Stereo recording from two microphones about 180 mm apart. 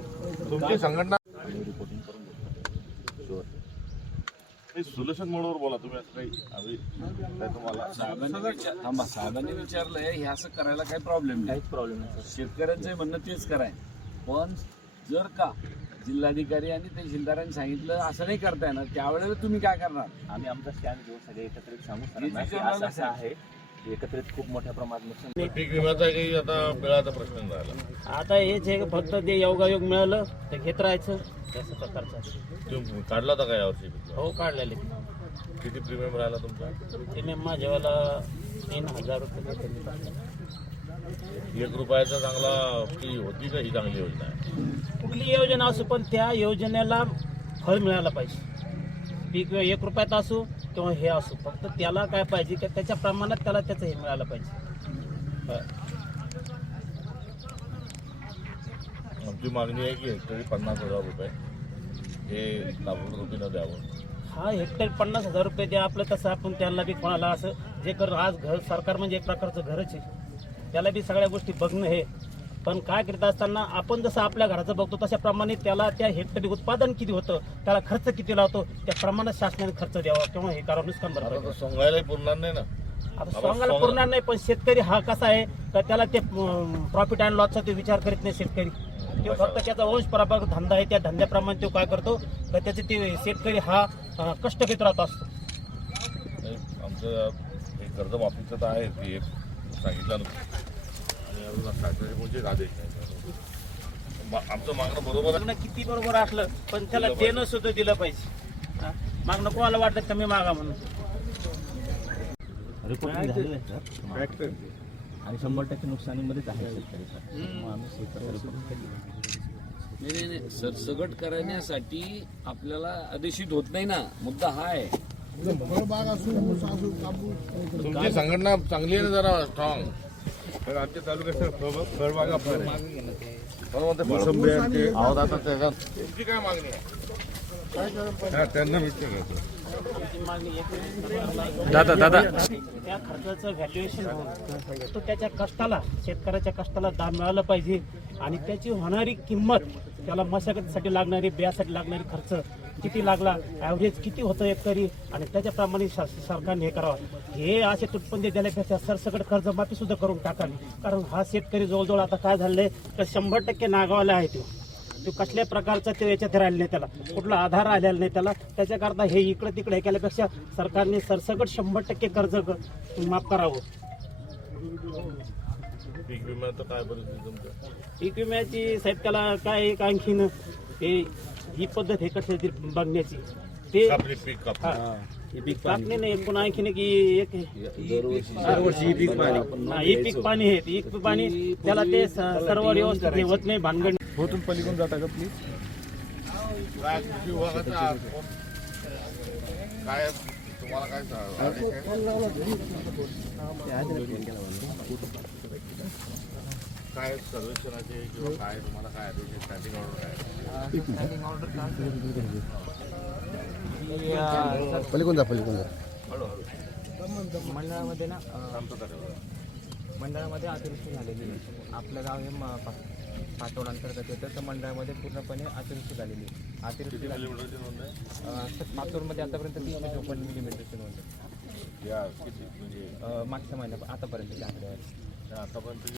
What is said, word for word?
तुमची संघटना सुदर्शन मोडवर बोला तुम्ही असं काही आम्ही तुम्हाला साहेबांनी थांबा साहेबांनी विचारलंय हे असं करायला काही प्रॉब्लेम नाही प्रॉब्लेम नाही शेतकऱ्यांचं म्हणणं तेच कराय पण जर का जिल्हाधिकारी आणि तहसीलदारांनी सांगितलं असं नाही करता येणार त्यावेळेला तुम्ही काय करणार आम्ही आमचा स्टँड घेऊन सगळे एकत्रित सांगू असं आहे एकत्रित खूप मोठ्या प्रमाणात नुकसान पीक विम्याचा काही आता मिळाचा प्रश्न झाला आता हेच आहे फक्त ते योगायोग मिळालं तर घेत राहायचं तसं प्रकारचं काढला होता का यावर्षी हो काढलेले किती प्रीमियम राहिला तुमचा प्रीमियम माझ्यावाला तीन हजार रुपये एक रुपयाचा चांगला फी होती का ही चांगली योजना आहे कुठली योजना असो पण त्या योजनेला फळ मिळालं पाहिजे पीक एक रुपयात असो किंवा हे असो फक्त त्याला काय पाहिजे की त्याच्या प्रमाणात त्याला त्याचं हे मिळालं पाहिजे आमची मागणी आहे की हेक्टरी पन्नास हजार रुपये हे लाभून रुपीनं द्यावं हा हेक्टरी पन्नास हजार रुपये द्या आपलं तसं आपण त्यांना बी कोणाला असं जे कर आज घर सरकार म्हणजे एक प्रकारचं घरच आहे त्याला बी सगळ्या गोष्टी बघणं हे पण काय करत असताना आपण जसं आपल्या घराचं बघतो तशाप्रमाणे त्याला त्या हेक्टरी उत्पादन किती होतं त्याला खर्च किती लावतो त्या प्रमाणात शासनाने खर्च द्यावा किंवा हे करावं नुकसान भरपाई सोंगायला पुरणार नाही ना आता सोंगायला पुरणार नाही पण शेतकरी हा कसा आहे तर त्याला ते प्रॉफिट अँड लॉसचा ते विचार करीत नाही शेतकरी तो फक्त त्याचा वंश परंपरा धंदा आहे त्या धंद्याप्रमाणे तो काय करतो तर त्याचे ते शेतकरी हा कष्ट घेत राहत असतो आमचं कर्जमाफीचं तर आहे ते एक सांगितलं आणि अजून म्हणजे आदेश नाही आमचं मागणं बरोबर किती बरोबर असलं पण त्याला देणं सुद्धा दिलं पाहिजे मागणं कोणाला वाटतं कमी मागा म्हणून आणि शंभर टक्के नुकसानीमध्येच आहे नाही नाही नाही सरसगट करण्यासाठी आपल्याला आदेशित होत नाही ना मुद्दा हा आहे तुमची संघटना चांगली आहे ना जरा स्ट्रॉंग तर आमच्या तालुक्यात फळबागा मोसंबी तुमची काय मागणी आहे त्यांना दादा दादा त्या खर्चाचं व्हॅल्युएशन होऊन तो त्याच्या कष्टाला शेतकऱ्याच्या कष्टाला दाम मिळालं पाहिजे आणि त्याची होणारी किंमत त्याला मशागतीसाठी लागणारी बियासाठी लागणारी खर्च किती लागला ॲव्हरेज किती होतं एकरी आणि त्याच्याप्रमाणे सरकारने हे करावं हे असे तुटपुंजे दिल्यापेक्षा सरसकट कर्जमाफी सुद्धा करून टाकावी कारण हा शेतकरी जवळजवळ आता काय झालंय तर शंभर टक्के नागावला आहे तो तो कसल्या प्रकारचा ते याच्यात राहिला नाही त्याला कुठला आधार आलेला नाही त्याला त्याच्याकरता हे इकडे तिकडे केल्यापेक्षा सरकारने सरसकट शंभर टक्के कर्ज माफ करावं पीक विम्याचं काय परिस्थिती पीक विम्याची साहेब त्याला काय एक आणखीन हे ही पद्धत हे कशी बघण्याची ते कापणी नाही पण आणखीन की एक ई पीक पाणी आहे ई पीक पाणी त्याला ते सर्व व्यवस्थित होत नाही भानगड होतून पलीकडून जाता का प्लीज काय तुम्हाला काय काय सर्वेक्षणाचे किंवा काय तुम्हाला काय आदेश स्टँडिंग ऑर्डर काय स्टँडिंग ऑर्डर पलीकडून जा पलीकडून जा मंडळामध्ये ना मंडळामध्ये अतिवृष्टी झालेली आपलं गाव हे पाटोडांतर्गत येतं तर मंडळामध्ये पूर्णपणे अतिवृष्टी झालेली अतिवृष्टी मागतूरमध्ये आतापर्यंत तीनशे चोपन्न मिलीमीटरची नोंद मागच्या महिन्यात आतापर्यंतच्या आकड्यावर आतापर्यंत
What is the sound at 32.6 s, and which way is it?
Speech, centre (ahead or behind).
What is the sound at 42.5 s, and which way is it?
Speech, centre (ahead or behind).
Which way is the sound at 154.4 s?
30° left (ahead or behind).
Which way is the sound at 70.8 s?
Centre (ahead or behind).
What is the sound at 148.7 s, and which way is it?
Speech, centre (ahead or behind).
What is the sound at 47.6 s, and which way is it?
Speech, 5° right (ahead or behind).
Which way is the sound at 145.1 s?
Centre (ahead or behind).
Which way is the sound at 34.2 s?
10° right (ahead or behind).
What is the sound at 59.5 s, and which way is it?
Speech, 5° left (ahead or behind).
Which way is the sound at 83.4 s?
5° left (ahead or behind).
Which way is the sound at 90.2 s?
25° left (ahead or behind).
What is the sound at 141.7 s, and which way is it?
Speech, centre (ahead or behind).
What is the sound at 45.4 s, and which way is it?
Speech, 5° right (ahead or behind).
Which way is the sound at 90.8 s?
Centre (ahead or behind).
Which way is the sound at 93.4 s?
Centre (ahead or behind).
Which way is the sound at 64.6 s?
5° right (ahead or behind).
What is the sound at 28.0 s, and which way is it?
Speech, 10° right (ahead or behind).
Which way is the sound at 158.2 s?
Centre (ahead or behind).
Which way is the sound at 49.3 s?
5° right (ahead or behind).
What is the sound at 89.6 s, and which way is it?
Speech, 5° right (ahead or behind).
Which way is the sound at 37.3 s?
10° right (ahead or behind).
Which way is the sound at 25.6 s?
Centre (ahead or behind).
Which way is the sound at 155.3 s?
Centre (ahead or behind).